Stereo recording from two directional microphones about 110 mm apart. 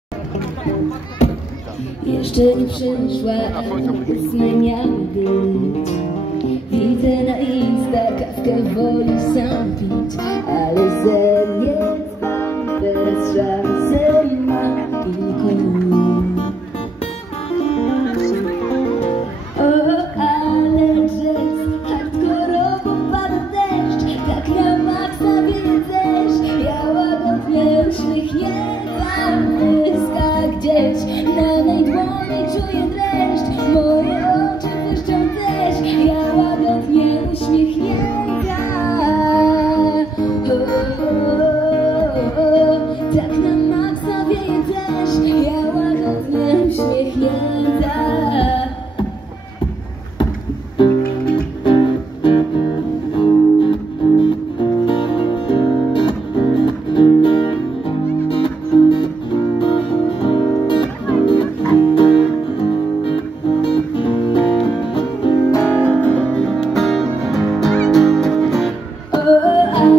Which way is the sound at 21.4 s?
65° left (ahead or behind).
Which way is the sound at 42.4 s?
50° left (ahead or behind).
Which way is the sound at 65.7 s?
15° left (ahead or behind).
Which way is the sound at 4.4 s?
65° left (ahead or behind).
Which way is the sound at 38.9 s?
30° left (ahead or behind).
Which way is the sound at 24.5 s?
40° left (ahead or behind).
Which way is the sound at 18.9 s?
60° left (ahead or behind).